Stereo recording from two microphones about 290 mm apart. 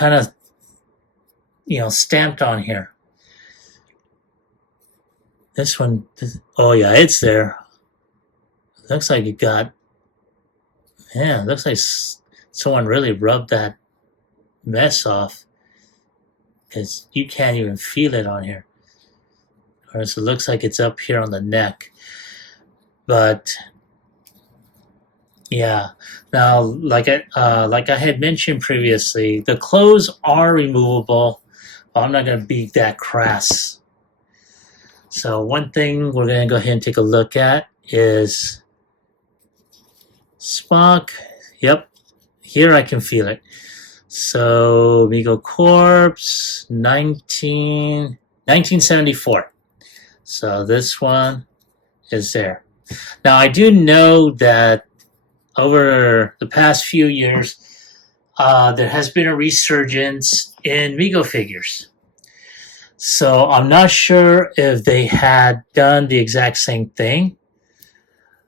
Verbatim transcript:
kind of, you know, stamped on here. This one, this, oh yeah, it's there. Looks like it got, yeah, looks like someone really rubbed that mess off, because you can't even feel it on here. Of course, it looks like it's up here on the neck. But yeah, now like I uh, like I had mentioned previously, the clothes are removable. But I'm not going to be that crass. So one thing we're going to go ahead and take a look at is Spock. Yep, here I can feel it. So Mego Corpse, nineteen, nineteen seventy-four. So this one is there. Now I do know that over the past few years, uh, there has been a resurgence in Mego figures. So I'm not sure if they had done the exact same thing.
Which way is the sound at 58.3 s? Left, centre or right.
Centre.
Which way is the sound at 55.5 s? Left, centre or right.
Left.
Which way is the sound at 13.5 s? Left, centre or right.
Centre.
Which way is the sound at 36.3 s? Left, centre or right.
Left.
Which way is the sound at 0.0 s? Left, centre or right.
Centre.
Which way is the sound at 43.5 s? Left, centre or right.
Centre.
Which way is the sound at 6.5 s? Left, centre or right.
Left.